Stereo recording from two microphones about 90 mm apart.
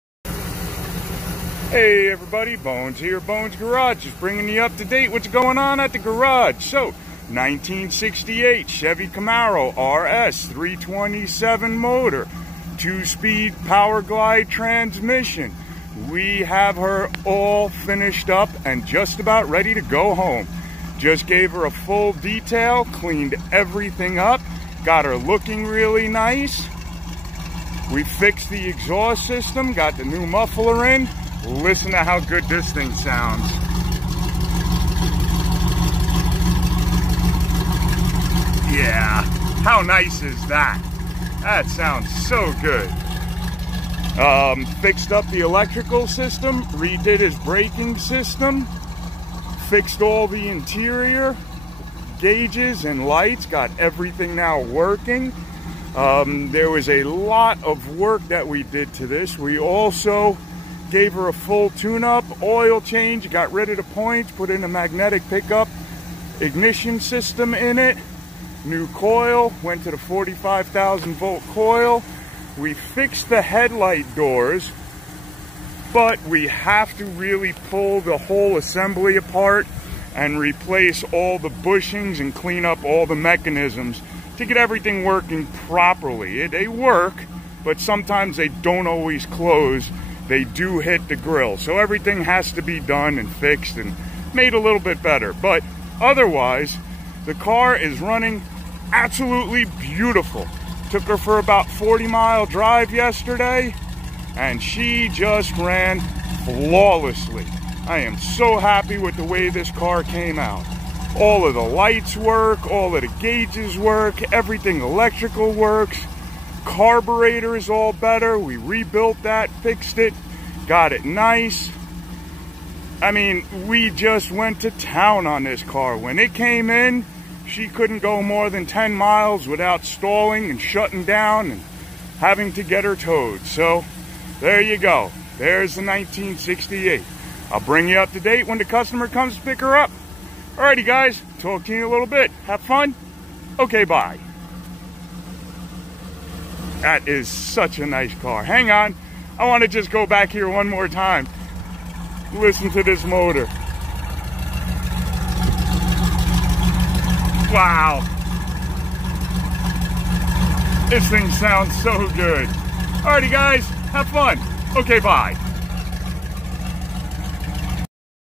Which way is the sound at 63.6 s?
35° left (ahead or behind).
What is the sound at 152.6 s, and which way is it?
Speech, 20° left (ahead or behind).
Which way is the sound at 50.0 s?
65° left (ahead or behind).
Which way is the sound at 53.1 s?
45° left (ahead or behind).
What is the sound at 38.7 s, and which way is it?
Speech, 15° left (ahead or behind).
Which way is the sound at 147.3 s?
5° left (ahead or behind).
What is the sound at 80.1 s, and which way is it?
Speech, 10° left (ahead or behind).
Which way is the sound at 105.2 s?
15° left (ahead or behind).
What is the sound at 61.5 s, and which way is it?
Speech, 50° left (ahead or behind).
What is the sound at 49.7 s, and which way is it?
Speech, 50° left (ahead or behind).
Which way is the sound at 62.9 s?
40° left (ahead or behind).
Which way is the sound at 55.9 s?
40° left (ahead or behind).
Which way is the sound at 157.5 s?
15° left (ahead or behind).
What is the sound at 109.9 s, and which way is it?
Speech, 5° left (ahead or behind).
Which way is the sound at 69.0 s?
35° left (ahead or behind).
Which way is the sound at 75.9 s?
20° left (ahead or behind).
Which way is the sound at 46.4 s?
60° left (ahead or behind).